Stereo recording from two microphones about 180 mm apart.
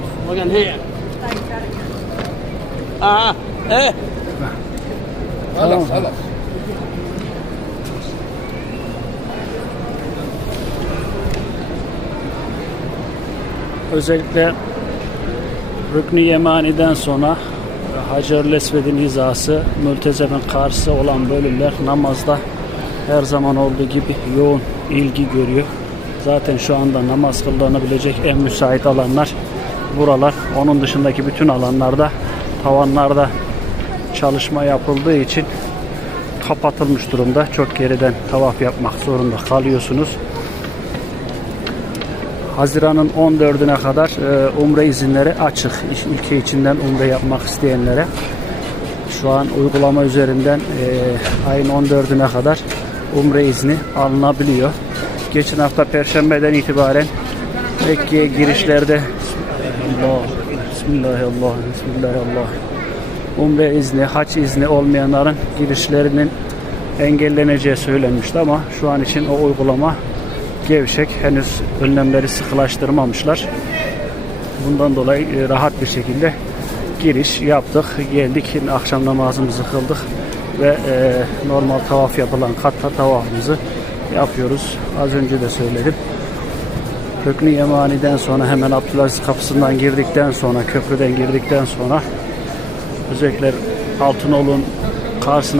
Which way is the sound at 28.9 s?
Centre (ahead or behind).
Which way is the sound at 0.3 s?
30° left (ahead or behind).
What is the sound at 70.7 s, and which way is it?
Speech, 10° left (ahead or behind).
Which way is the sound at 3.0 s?
30° left (ahead or behind).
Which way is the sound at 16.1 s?
30° left (ahead or behind).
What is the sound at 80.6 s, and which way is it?
Speech, 10° left (ahead or behind).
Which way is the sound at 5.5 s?
90° left.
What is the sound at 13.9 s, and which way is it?
Speech, 20° left (ahead or behind).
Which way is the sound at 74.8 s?
10° left (ahead or behind).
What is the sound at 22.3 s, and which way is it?
Speech, 25° left (ahead or behind).